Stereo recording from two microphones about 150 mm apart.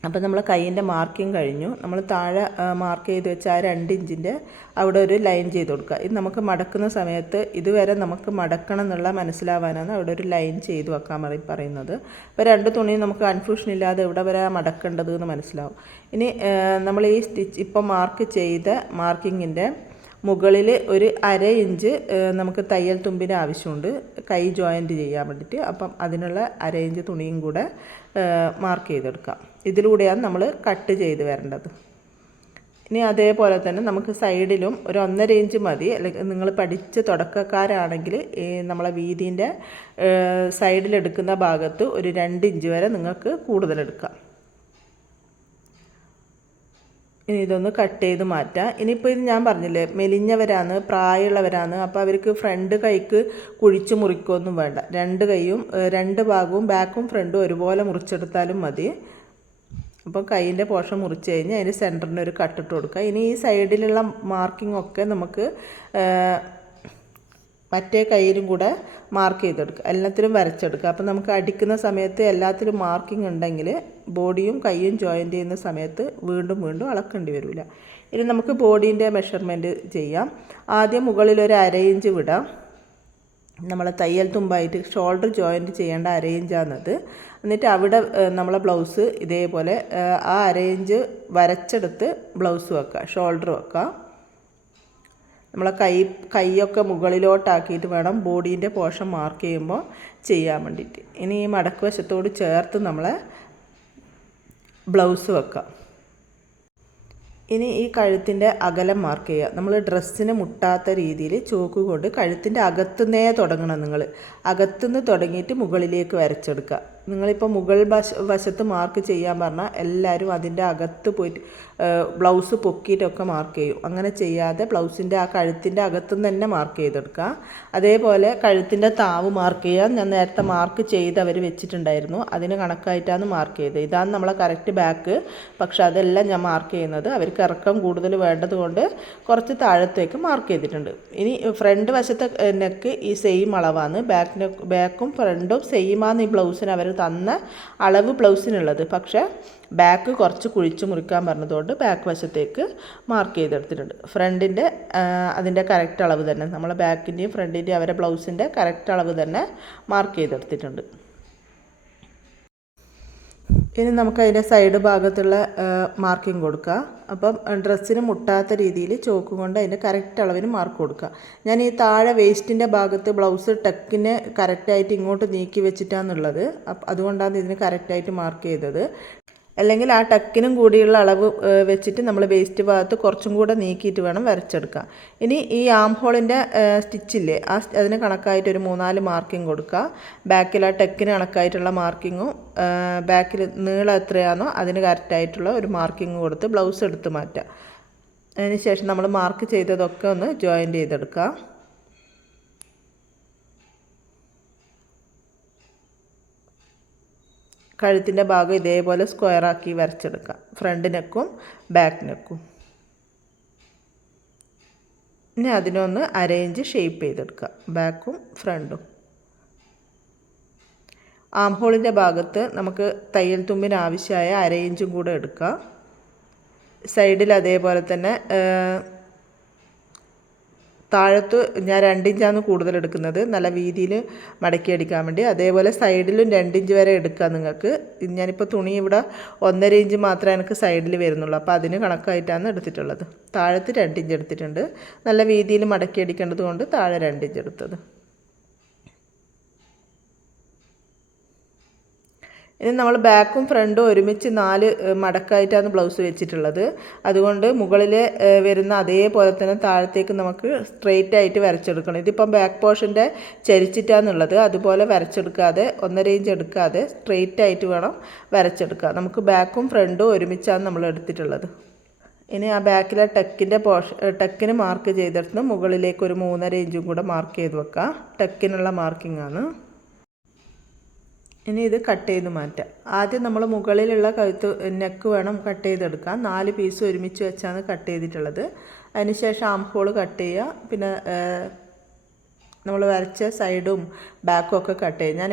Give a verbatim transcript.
അപ്പോൾ നമ്മൾ കൈയിൻ്റെ മാർക്കിങ് കഴിഞ്ഞു. നമ്മൾ താഴെ മാർക്ക് ചെയ്ത് വെച്ച ആ രണ്ട് ഇഞ്ചിൻ്റെ അവിടെ ഒരു ലൈൻ ചെയ്ത് കൊടുക്കുക. ഇത് നമുക്ക് മടക്കുന്ന സമയത്ത് ഇതുവരെ നമുക്ക് മടക്കണം എന്നുള്ള മനസ്സിലാവാനാണ് അവിടെ ഒരു ലൈൻ ചെയ്ത് വെക്കാൻ പറയുന്നത്. അപ്പോൾ രണ്ട് തുണിയും നമുക്ക് കൺഫ്യൂഷൻ ഇല്ലാതെ ഇവിടെ വരെ മടക്കേണ്ടത് എന്ന് മനസ്സിലാവും. ഇനി നമ്മൾ ഈ സ്റ്റിച്ച് ഇപ്പോൾ മാർക്ക് ചെയ്ത മാർക്കിങ്ങിൻ്റെ മുകളിൽ ഒരു അര ഇഞ്ച് നമുക്ക് തയ്യൽ തുമ്പിന് ആവശ്യമുണ്ട് കൈ ജോയിൻറ്റ് ചെയ്യാൻ വേണ്ടിയിട്ട്. അപ്പം അതിനുള്ള അര ഇഞ്ച് തുണിയും കൂടെ മാർക്ക് ചെയ്തെടുക്കാം. ഇതിലൂടെയാണ് നമ്മൾ കട്ട് ചെയ്ത് വരേണ്ടത്. ഇനി അതേപോലെ തന്നെ നമുക്ക് സൈഡിലും ഒരു ഒന്നര ഇഞ്ച് മതി. അല്ലെങ്കിൽ നിങ്ങൾ പഠിച്ച് തുടക്കക്കാരാണെങ്കിൽ ഈ നമ്മളെ വീതിൻ്റെ സൈഡിലെടുക്കുന്ന ഭാഗത്ത് ഒരു രണ്ട് ഇഞ്ച് വരെ നിങ്ങൾക്ക് കൂടുതലെടുക്കാം. ഇനി ഇതൊന്ന് കട്ട് ചെയ്ത് മാറ്റാം. ഇനിയിപ്പോൾ ഇത് ഞാൻ പറഞ്ഞില്ലേ മെലിഞ്ഞവരാണ്, പ്രായമുള്ളവരാണ്, അപ്പോൾ അവർക്ക് ഫ്രണ്ട് കൈക്ക് കുഴിച്ച് മുറിക്കൊന്നും വേണ്ട. രണ്ട് കൈയും രണ്ട് ഭാഗവും ബാക്കും ഫ്രണ്ടും ഒരുപോലെ മുറിച്ചെടുത്താലും മതി. അപ്പോൾ കൈയിൻ്റെ പോർഷൻ മുറിച്ച് കഴിഞ്ഞ് അതിൻ്റെ സെൻറ്ററിന് ഒരു കട്ടിട്ട് കൊടുക്കുക. ഇനി ഈ സൈഡിലുള്ള മാർക്കിംഗ് ഒക്കെ നമുക്ക് മറ്റേ കൈയിലും കൂടെ മാർക്ക് ചെയ്തെടുക്കുക. എല്ലാത്തിലും വരച്ചെടുക്കുക. അപ്പോൾ നമുക്ക് അടിക്കുന്ന സമയത്ത് എല്ലാത്തിലും മാർക്കിംഗ് ഉണ്ടെങ്കിൽ ബോഡിയും കൈയും ജോയിൻ്റ് ചെയ്യുന്ന സമയത്ത് വീണ്ടും വീണ്ടും അളക്കേണ്ടി വരില്ല. ഇനി നമുക്ക് ബോഡീൻ്റെ മെഷർമെൻറ്റ് ചെയ്യാം. ആദ്യം മുകളിൽ ഒരു അര ഇഞ്ച് വിടാം. നമ്മൾ തയ്യൽ തുമ്പായിട്ട് ഷോൾഡർ ജോയിൻറ്റ് ചെയ്യേണ്ട അര ഇഞ്ചാണത്. എന്നിട്ട് അവിടെ നമ്മളെ ബ്ലൗസ് ഇതേപോലെ ആ അര ഇഞ്ച് വരച്ചെടുത്ത് ബ്ലൗസ് വെക്കുക, ഷോൾഡർ വെക്കുക. നമ്മളെ കൈ കൈയൊക്കെ മുകളിലോട്ടാക്കിയിട്ട് വേണം ബോഡീൻ്റെ പോർഷൻ മാർക്ക് ചെയ്യുമ്പോൾ ചെയ്യാൻ വേണ്ടിയിട്ട്. ഇനി ഈ മടക്ക് വശത്തോട് ചേർത്ത് നമ്മളെ ബ്ലൗസ് വെക്കാം. ഇനി ഈ കഴുത്തിൻ്റെ അകലം മാർക്ക് ചെയ്യുക. നമ്മൾ ഡ്രസ്സിന് മുട്ടാത്ത രീതിയിൽ ചോക്ക് കൊണ്ട് കഴുത്തിൻ്റെ അകത്തുനിന്നേ തുടങ്ങണം. നിങ്ങൾ അകത്തുനിന്ന് തുടങ്ങിയിട്ട് മുകളിലേക്ക് വരച്ചെടുക്കുക. നിങ്ങളിപ്പോൾ മുകൾ വശ വശത്ത് മാർക്ക് ചെയ്യാൻ പറഞ്ഞാൽ എല്ലാവരും അതിൻ്റെ അകത്ത് പോയിട്ട് ബ്ലൗസ് പൊക്കിയിട്ടൊക്കെ മാർക്ക് ചെയ്യും. അങ്ങനെ ചെയ്യാതെ ബ്ലൗസിൻ്റെ ആ കഴുത്തിൻ്റെ അകത്തുനിന്ന് തന്നെ മാർക്ക് ചെയ്തെടുക്കുക. അതേപോലെ കഴുത്തിൻ്റെ താവ് മാർക്ക് ചെയ്യാൻ ഞാൻ നേരത്തെ മാർക്ക് ചെയ്ത് അവർ വെച്ചിട്ടുണ്ടായിരുന്നു. അതിന് കണക്കായിട്ടാണ് മാർക്ക് ചെയ്തത്. ഇതാണ് നമ്മളെ കറക്റ്റ് ബാക്ക്. പക്ഷെ അതെല്ലാം ഞാൻ മാർക്ക് ചെയ്യുന്നത് അവർക്ക് ഇറക്കം കൂടുതൽ വേണ്ടത് കൊണ്ട് കുറച്ച് താഴത്തേക്ക് മാർക്ക് ചെയ്തിട്ടുണ്ട്. ഇനി ഫ്രണ്ട് വശത്തെ നെക്ക് ഈ സെയിം അളവാണ്. ബാക്ക് നെക്ക് ബാക്കും ഫ്രണ്ടും സെയിമാണ് ഈ ബ്ലൗസിന് അവർ തന്ന അളവ് ബ്ലൗസിനുള്ളത്. പക്ഷേ ബാക്ക് കുറച്ച് കുഴിച്ച് മുറിക്കാൻ പറഞ്ഞതുകൊണ്ട് ബാക്ക് വശത്തേക്ക് മാർക്ക് ചെയ്തെടുത്തിട്ടുണ്ട്. ഫ്രണ്ടിൻ്റെ അതിൻ്റെ കറക്റ്റ് അളവ് തന്നെ നമ്മളെ ബാക്കിൻ്റെയും ഫ്രണ്ടിൻ്റെയും അവരെ ബ്ലൗസിൻ്റെ കറക്റ്റ് അളവ് തന്നെ മാർക്ക് ചെയ്തെടുത്തിട്ടുണ്ട്. ഇനി നമുക്ക് അതിൻ്റെ സൈഡ് ഭാഗത്തുള്ള മാർക്കിംഗ് കൊടുക്കുക. അപ്പം ഡ്രസ്സിന് മുട്ടാത്ത രീതിയിൽ ചോക്ക് കൊണ്ട് അതിൻ്റെ കറക്റ്റ് അളവിന് മാർക്ക് കൊടുക്കുക. ഞാൻ ഈ താഴെ വേസ്റ്റിൻ്റെ ഭാഗത്ത് ബ്ലൗസ് ടക്കിനെ കറക്റ്റായിട്ട് ഇങ്ങോട്ട് നീക്കി വെച്ചിട്ടാണുള്ളത്. അപ്പം അതുകൊണ്ടാണ് ഇതിന് കറക്റ്റായിട്ട് മാർക്ക് ചെയ്തത്. അല്ലെങ്കിൽ ആ ടക്കിനും കൂടിയുള്ള അളവ് വെച്ചിട്ട് നമ്മൾ വേസ്റ്റ് ഭാഗത്ത് കുറച്ചും കൂടെ നീക്കിയിട്ട് വേണം വരച്ചെടുക്കുക. ഇനി ഈ ആം ഹോളിൻ്റെ സ്റ്റിച്ചില്ലേ ആ അതിന് കണക്കായിട്ട് ഒരു മൂന്നാല് മാർക്കിംഗ് കൊടുക്കുക. ബാക്കിൽ ആ ടക്കിന് കണക്കായിട്ടുള്ള മാർക്കിങ്ങും ബാക്കിൽ നീളം എത്രയാണോ അതിന് കറക്റ്റായിട്ടുള്ള ഒരു മാർക്കിങ് കൊടുത്ത് ബ്ലൗസ് എടുത്ത് മാറ്റുക. അതിന് ശേഷം നമ്മൾ മാർക്ക് ചെയ്തതൊക്കെ ഒന്ന് ജോയിൻ്റ് ചെയ്തെടുക്കുക. കഴുത്തിൻ്റെ ഭാഗം ഇതേപോലെ സ്ക്വയറാക്കി വരച്ചെടുക്കുക. Front നെക്കും back നെക്കും. ഇനി അതിനൊന്ന് അരയിഞ്ച് ഷേപ്പ് ചെയ്തെടുക്കുക ബാക്കും ഫ്രണ്ടും. ആം ഹോളിൻ്റെ ഭാഗത്ത് നമുക്ക് തയ്യൽ തുമ്പിന് ആവശ്യമായ അരയിഞ്ചും കൂടെ എടുക്കുക. സൈഡിൽ അതേപോലെ തന്നെ താഴത്ത് ഞാൻ രണ്ടിഞ്ചാണ് കൂടുതൽ എടുക്കുന്നത് നല്ല വീതിയിൽ മടക്കി അടിക്കാൻ വേണ്ടി. അതേപോലെ സൈഡിലും രണ്ടിഞ്ച് വരെ എടുക്കാം നിങ്ങൾക്ക്. ഞാനിപ്പോൾ തുണി ഇവിടെ ഒന്നര ഇഞ്ച് മാത്രമേ എനിക്ക് സൈഡിൽ വരുന്നുള്ളൂ. അപ്പോൾ അതിന് കണക്കായിട്ടാണ് എടുത്തിട്ടുള്ളത്. താഴത്ത് രണ്ടിഞ്ച് എടുത്തിട്ടുണ്ട്. നല്ല വീതിയിൽ മടക്കി അടിക്കേണ്ടത് കൊണ്ട് താഴെ രണ്ടിഞ്ച് എടുത്തത്. ഇനി നമ്മൾ ബാക്കും ഫ്രണ്ടും ഒരുമിച്ച് നാല് മടക്കായിട്ടാണ് ബ്ലൗസ് വെച്ചിട്ടുള്ളത്. അതുകൊണ്ട് മുകളിൽ വരുന്ന അതേപോലെ തന്നെ താഴത്തേക്ക് നമുക്ക് സ്ട്രെയിറ്റ് ആയിട്ട് വരച്ചെടുക്കണം. ഇതിപ്പം ബാക്ക് പോർഷൻ്റെ ചരിച്ചിട്ടാണുള്ളത്. അതുപോലെ വരച്ചെടുക്കാതെ ഒന്നര ഇഞ്ച് എടുക്കാതെ സ്ട്രെയിറ്റ് ആയിട്ട് വേണം വരച്ചെടുക്കുക. നമുക്ക് ബാക്കും ഫ്രണ്ടും ഒരുമിച്ചാണ് നമ്മൾ എടുത്തിട്ടുള്ളത്. ഇനി ആ ബാക്കിലെ ടക്കിൻ്റെ പോർഷൻ ടക്കിന് മാർക്ക് ചെയ്തെടുത്ത് മുകളിലേക്ക് ഒരു മൂന്നര ഇഞ്ചും കൂടെ മാർക്ക് ചെയ്ത് വെക്കുക. ടക്കിനുള്ള മാർക്കിംഗ് ആണ്. ഇനി ഇത് കട്ട് ചെയ്ത് മാറ്റാം. ആദ്യം നമ്മൾ മുകളിലുള്ള കഴുത്ത് നെക്ക് വേണം കട്ട് ചെയ്തെടുക്കാം. നാല് പീസ് ഒരുമിച്ച് വെച്ചാണ് കട്ട് ചെയ്തിട്ടുള്ളത്. അതിനുശേഷം ആം ഹോൾ കട്ട് ചെയ്യുക. പിന്നെ നമ്മൾ വരച്ച സൈഡും ബാക്കും ഒക്കെ കട്ട് ചെയ്യുക. ഞാൻ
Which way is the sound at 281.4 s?
15° right (ahead or behind).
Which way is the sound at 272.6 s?
15° right (ahead or behind).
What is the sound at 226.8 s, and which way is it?
Speech, 5° right (ahead or behind).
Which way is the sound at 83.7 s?
15° right (ahead or behind).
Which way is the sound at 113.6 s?
15° right (ahead or behind).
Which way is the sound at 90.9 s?
15° right (ahead or behind).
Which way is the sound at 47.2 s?
15° right (ahead or behind).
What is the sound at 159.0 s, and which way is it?
Speech, 5° right (ahead or behind).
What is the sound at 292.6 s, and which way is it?
A woman's voice, 15° right (ahead or behind).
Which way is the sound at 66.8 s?
15° right (ahead or behind).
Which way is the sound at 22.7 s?
15° right (ahead or behind).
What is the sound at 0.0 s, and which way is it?
A man's voice, 15° right (ahead or behind).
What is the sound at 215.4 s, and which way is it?
Speech, 10° right (ahead or behind).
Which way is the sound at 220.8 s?
10° right (ahead or behind).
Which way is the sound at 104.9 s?
15° right (ahead or behind).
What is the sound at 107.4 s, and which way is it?
Speech, 15° right (ahead or behind).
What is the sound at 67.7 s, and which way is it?
A woman's voice, 25° right (ahead or behind).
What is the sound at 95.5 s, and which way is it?
Speech, 15° right (ahead or behind).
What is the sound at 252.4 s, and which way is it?
Speech, 10° right (ahead or behind).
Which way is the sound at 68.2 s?
25° right (ahead or behind).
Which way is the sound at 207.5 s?
10° right (ahead or behind).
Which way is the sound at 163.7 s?
20° right (ahead or behind).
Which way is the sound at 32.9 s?
10° right (ahead or behind).